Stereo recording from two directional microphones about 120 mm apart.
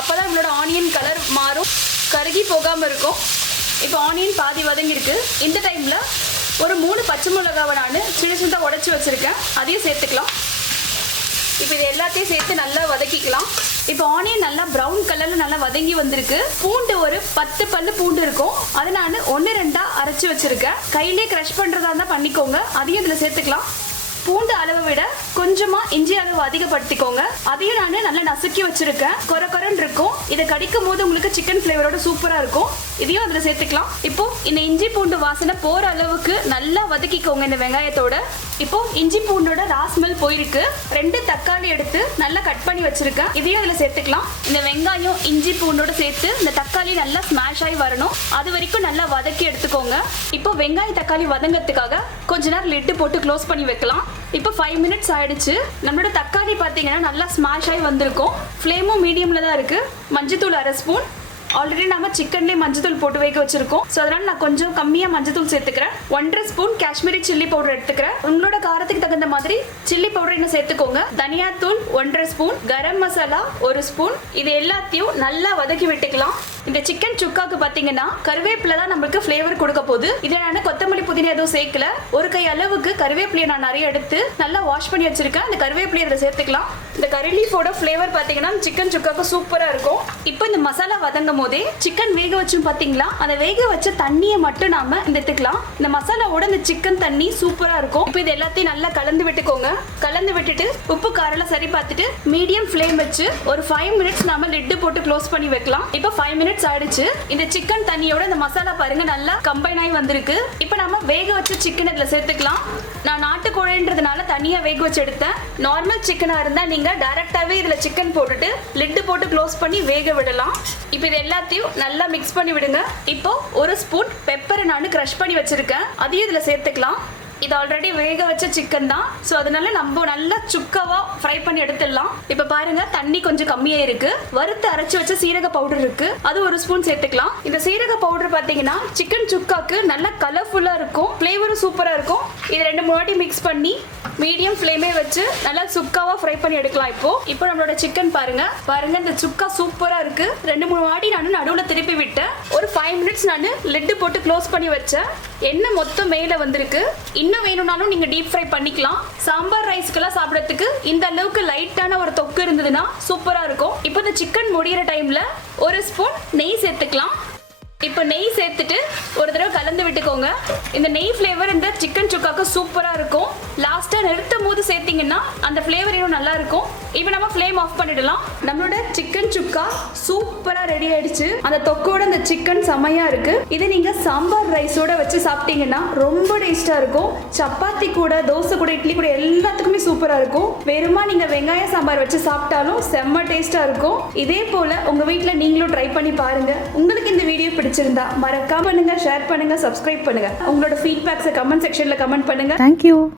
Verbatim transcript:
அப்பதான் நம்மளோட onion colour மாறும், கருகி போகாம இருக்கும். இப்போ ஆனியன் பாதி வதங்கிருக்கு. இந்த டைம்ல ஒரு மூணு பச்சை மிளகாவை நான் சின்ன சின்னதாக உடச்சி வச்சிருக்கேன், அதையும் சேர்த்துக்கலாம். இப்போ இது எல்லாத்தையும் சேர்த்து நல்லா வதக்கிக்கலாம். இப்போ ஆனியன் நல்லா ப்ரௌன் கலர்ல நல்லா வதங்கி வந்திருக்கு. பூண்டு ஒரு பத்து பல்லு பூண்டு இருக்கும், அதை நான் ஒன்று ரெண்டா அரைச்சி வச்சிருக்கேன். கையிலே கிரஷ் பண்றதா இருந்தால் பண்ணிக்கோங்க, அதையும் இதில் சேர்த்துக்கலாம். பூண்டு அளவை விட கொஞ்சமா இஞ்சி அளவு அதிகப்படுத்திக்கோங்க, அதையும் நான் நல்லா நசுக்கி வச்சிருக்கேன். கொர கொரன்னு இருக்கும், இதை கடிக்கும் போது உங்களுக்கு சிக்கன் ஃபிளேவரோட சூப்பரா இருக்கும். இதையும் அதில் சேர்த்துக்கலாம். இப்போ இந்த இஞ்சி பூண்டு வாசனை போற அளவுக்கு நல்லா வதக்கிக்கோங்க இந்த வெங்காயத்தோட. இப்போ இஞ்சி பூண்டோட ராஸ்மெல் போயிருக்கு. ரெண்டு தக்காளி எடுத்து நல்லா கட் பண்ணி வச்சிருக்கேன், இதையும் அதில் சேர்த்துக்கலாம். இந்த வெங்காயம் இஞ்சி பூண்டோட சேர்த்து இந்த தக்காளி நல்லா ஸ்மாஷ் ஆகி வரணும், அது வரைக்கும் நல்லா வதக்கி எடுத்துக்கோங்க. இப்போ வெங்காய தக்காளி வதங்கிறதுக்காக கொஞ்ச நேரம் லிட்டு போட்டு க்ளோஸ் பண்ணி வைக்கலாம். இப்போ ஃபைவ் மினிட்ஸ் ஆயிடுச்சு. நம்மளோட தக்காளி பார்த்தீங்கன்னா நல்லா ஸ்மாஷ் ஆகி வந்திருக்கும். ஃப்ளேமும் மீடியமில் தான் இருக்கு. மஞ்சத்தூள் அரை ஸ்பூன், ஆல்ரெடி நம்ம சிக்கன்லேயே மஞ்சத்தூள் போட்டு வைக்க வச்சிருக்கோம், ஸோ அதனால நான் கொஞ்சம் கம்மியாக மஞ்சத்தூள் சேர்த்துக்கிறேன். ஒன்றரை ஸ்பூன் காஷ்மீரி சில்லி பவுடர் எடுத்துக்கிறேன். உங்களோட காரத்துக்கு தகுந்த மாதிரி சில்லி பவுடர் இன்னும் சேர்த்துக்கோங்க. தனியாத்தூள் ஒன்றரை ஸ்பூன், கரம் மசாலா ஒரு ஸ்பூன். இது எல்லாத்தையும் நல்லா வதக்கி விட்டுக்கலாம். இந்த சிக்கன் சுக்காக்கு பார்த்தீங்கன்னா கருவேப்பிலை தான் நம்மளுக்கு ஃப்ளேவர் கொடுக்க போகுது. இதை நான் கொத்தமல்லி புதினா எதுவும் சேர்க்கல. ஒரு கை அளவுக்கு கருவேப்பிலையை நான் நிறைய எடுத்து நல்லா வாஷ் பண்ணி வச்சிருக்கேன். இந்த கருவேப்பிலையை இதில் சேர்த்துக்கலாம். இந்த கரி லீஃபோட ஃப்ளேவர் பார்த்தீங்கன்னா சிக்கன் சுக்காக்கு சூப்பராக இருக்கும். இப்போ இந்த மசாலா வதங்கும் போதே சிக்கன் வேக வச்சும் பார்த்தீங்களா, அந்த வேக வச்ச தண்ணியை மட்டும் நாம எடுத்துக்கலாம். இந்த மசாலாவோட இந்த சிக்கன் தண்ணி சூப்பரா இருக்கும். இப்போ இது எல்லாத்தையும் நல்லா கலந்து விட்டுக்கோங்க. கலந்து விட்டுட்டு உப்பு காரெல்லாம் சரி பார்த்துட்டு மீடியம் ஃப்ளேம் வச்சு ஒரு ஃபைவ் மினிட்ஸ் நாம லிட்டு போட்டு க்ளோஸ் பண்ணி வைக்கலாம். இப்போ ஃபைவ் மினிட்ஸ் ஆயிடுச்சு. இந்த சிக்கன் தண்ணியோட இந்த மசாலா பாருங்க நல்லா கம்பைன் ஆகி வந்திருக்கு. இப்போ நாம வேக வச்ச சிக்கன் இதுல சேர்த்துக்கலாம். நான் நாட்டுக்கோழின்றதுனால தனியா வேக வச்சு எடுத்தேன். நார்மல் சிக்கனா இருந்தா நீங்க டைரக்டாவே இதுல சிக்கன் போட்டுட்டு லிட்டு போட்டு க்ளோஸ் பண்ணி வேக விடலாம். இப்போ இது எல்லாத்தையும் நல்லா மிக்ஸ் பண்ணி விடுங்க. இப்போ ஒரு ஸ்பூன் பெப்பரை நான் கிரஷ் பண்ணி வச்சிருக்கேன், அதையும் இதுல சேர்த்துக்கலாம். இது ஆல்ரெடி வேக வச்ச சிக்கன் தான், ஸோ அதனால நம்ம நல்லா சுக்கவா ஃப்ரை பண்ணி எடுத்துடலாம். இப்போ பாருங்க தண்ணி கொஞ்சம் கம்மியா இருக்கு. வறுத்து அரைச்சு வச்ச சீரக பவுடர் இருக்கு, அது ஒரு ஸ்பூன் சேர்த்துக்கலாம். இந்த சீரக பவுடர் பார்த்தீங்கன்னா சிக்கன் சுக்காக்கு நல்லா கலர்ஃபுல்லா இருக்கும், ஃப்ளேவரும் சூப்பரா இருக்கும். இது ரெண்டு மூணு வாட்டி மிக்ஸ் பண்ணி மீடியம் ஃப்ளேமே வச்சு நல்லா சுக்காவா ஃப்ரை பண்ணி எடுக்கலாம். இப்போ இப்போ நம்மளோட சிக்கன் பாருங்க பாருங்க இந்த சுக்கா சூப்பரா இருக்கு. ரெண்டு மூணு வாட்டி நான் நடுவில் திருப்பி விட்டேன். ஒரு ஃபைவ் மினிட்ஸ் நான் லிட்டு போட்டு க்ளோஸ் பண்ணி வச்சேன். எண்ணெய் மொத்தம் மேல வந்திருக்கு. இன்னும் வேணும்னாலும் நீங்க டீப் ஃப்ரை பண்ணிக்கலாம். சாம்பார் ரைஸ்க்கெல்லாம் சாப்பிடறதுக்கு இந்த அளவுக்கு லைட்டான ஒரு தொக்கு இருந்ததுன்னா சூப்பரா இருக்கும். இப்போ இந்த சிக்கன் முடிகிற டைம்ல ஒரு ஸ்பூன் நெய் சேர்த்துக்கலாம். இப்போ நெய் சேர்த்துட்டு ஒரு தடவை கலந்து விட்டுக்கோங்க. இந்த நெய் ஃப்ளேவர் இந்த சிக்கன் சுக்காக்கு சூப்பரா இருக்கும். லாஸ்டா நிறுத்தும் போது சேர்த்தீங்கன்னா அந்த ஃப்ளேவர் இன்னும் நல்லா இருக்கும். இப்போ நம்ம ஃப்ளேம் ஆஃப் பண்ணிடலாம். நம்மளோட சிக்கன் சுக்கா சூப்பரா ரெடி ஆயிடுச்சு. அந்த தொக்கோட அந்த சிக்கன் செமையா இருக்கு. இதை நீங்க சாம்பார் ரைஸோட வச்சு சாப்பிட்டீங்கன்னா ரொம்ப டேஸ்டா இருக்கும். சப்பாத்தி கூட, தோசை கூட, இட்லி கூட எல்லாத்துக்குமே சூப்பரா இருக்கும். வெறுமா நீங்க வெங்காய சாம்பார் வச்சு சாப்பிட்டாலும் செம்ம டேஸ்டா இருக்கும். இதே போல உங்க வீட்டுல நீங்களும் ட்ரை பண்ணி பாருங்க. உங்களுக்கு இந்த வீடியோ பிடிச்சிருந்தா மறக்காம பண்ணுங்க, ஷேர் பண்ணுங்க, சப்ஸ்கிரைப் பண்ணுங்க. உங்களோட ஃபீட்பேக்ஸை கமெண்ட் செக்ஷன்ல கமெண்ட் பண்ணுங்க. Thank you.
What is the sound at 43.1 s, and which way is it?
Sizzle, 40° left (ahead or behind).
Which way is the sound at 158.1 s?
40° left (ahead or behind).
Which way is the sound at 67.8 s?
40° left (ahead or behind).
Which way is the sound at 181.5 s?
25° left (ahead or behind).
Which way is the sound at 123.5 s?
40° left (ahead or behind).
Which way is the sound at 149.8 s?
40° left (ahead or behind).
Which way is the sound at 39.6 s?
45° left (ahead or behind).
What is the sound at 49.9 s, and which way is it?
Speech, 40° left (ahead or behind).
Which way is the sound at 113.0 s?
35° left (ahead or behind).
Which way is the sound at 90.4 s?
40° left (ahead or behind).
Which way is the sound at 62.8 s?
40° left (ahead or behind).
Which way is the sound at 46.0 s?
45° left (ahead or behind).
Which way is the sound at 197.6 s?
30° left (ahead or behind).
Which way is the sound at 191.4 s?
25° left (ahead or behind).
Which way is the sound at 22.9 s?
40° left (ahead or behind).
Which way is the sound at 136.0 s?
40° left (ahead or behind).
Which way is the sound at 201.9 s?
25° left (ahead or behind).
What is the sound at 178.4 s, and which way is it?
A woman's voice, 25° left (ahead or behind).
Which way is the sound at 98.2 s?
35° left (ahead or behind).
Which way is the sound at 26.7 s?
45° left (ahead or behind).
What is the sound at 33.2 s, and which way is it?
A woman's voice, 40° left (ahead or behind).